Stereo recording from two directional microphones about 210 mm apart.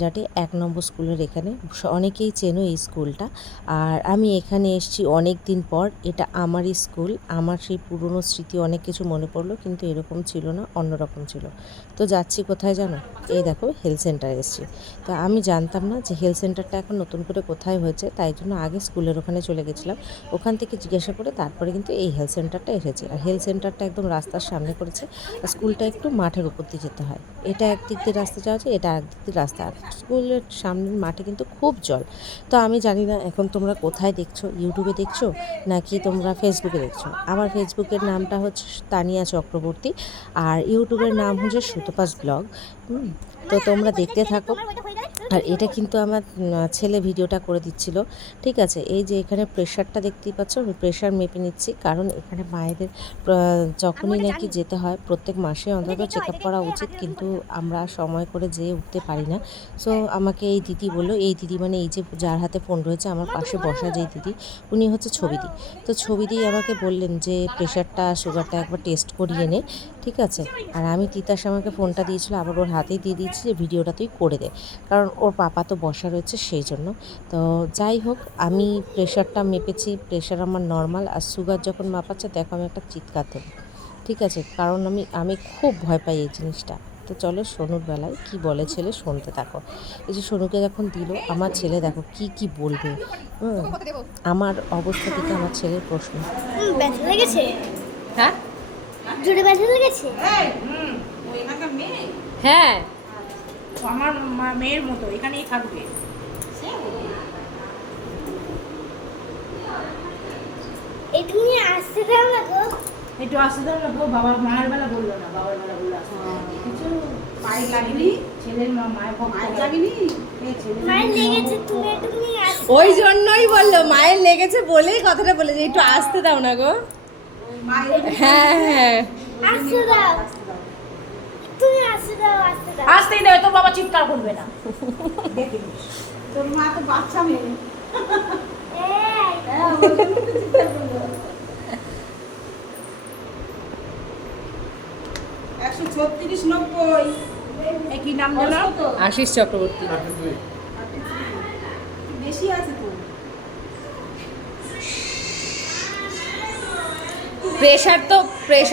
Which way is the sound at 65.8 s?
25° left (ahead or behind).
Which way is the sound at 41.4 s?
25° left (ahead or behind).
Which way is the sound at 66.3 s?
5° left (ahead or behind).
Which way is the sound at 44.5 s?
15° left (ahead or behind).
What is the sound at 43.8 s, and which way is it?
Speech, 30° left (ahead or behind).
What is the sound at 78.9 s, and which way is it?
Speech, 25° left (ahead or behind).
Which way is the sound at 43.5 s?
5° left (ahead or behind).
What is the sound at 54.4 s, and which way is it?
A woman's voice, 25° left (ahead or behind).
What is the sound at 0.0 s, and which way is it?
Speech, 30° left (ahead or behind).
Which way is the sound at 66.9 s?
25° left (ahead or behind).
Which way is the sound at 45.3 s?
30° left (ahead or behind).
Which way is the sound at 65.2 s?
5° left (ahead or behind).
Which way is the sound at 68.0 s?
25° left (ahead or behind).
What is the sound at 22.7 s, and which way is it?
Speech, 30° left (ahead or behind).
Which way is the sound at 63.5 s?
5° left (ahead or behind).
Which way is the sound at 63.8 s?
25° left (ahead or behind).